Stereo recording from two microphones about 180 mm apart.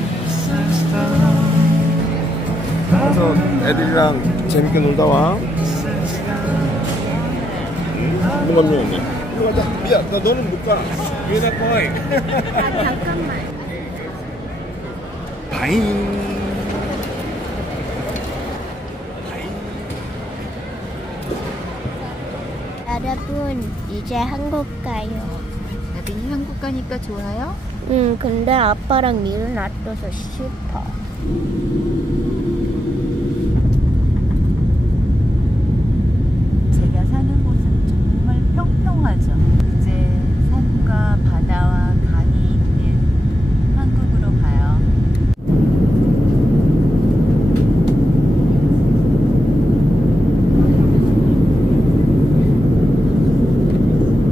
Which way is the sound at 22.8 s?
5° left (ahead or behind).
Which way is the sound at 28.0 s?
35° right (ahead or behind).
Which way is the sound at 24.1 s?
Centre (ahead or behind).